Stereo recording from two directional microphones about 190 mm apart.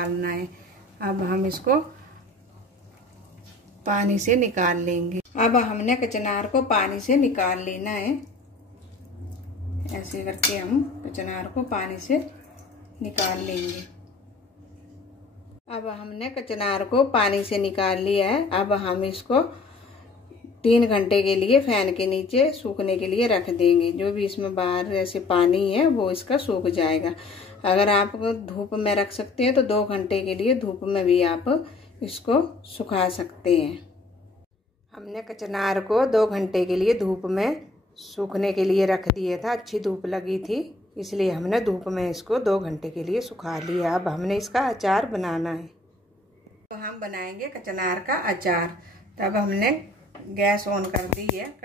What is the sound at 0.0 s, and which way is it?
Speech, 50° right (ahead or behind).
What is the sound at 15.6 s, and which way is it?
A woman's voice, 30° left (ahead or behind).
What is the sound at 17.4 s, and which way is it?
A woman's voice, 30° left (ahead or behind).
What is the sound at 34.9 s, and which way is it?
A woman's voice, centre (ahead or behind).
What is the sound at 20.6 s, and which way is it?
A woman's voice, 30° left (ahead or behind).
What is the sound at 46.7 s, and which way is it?
A woman's voice, 45° right (ahead or behind).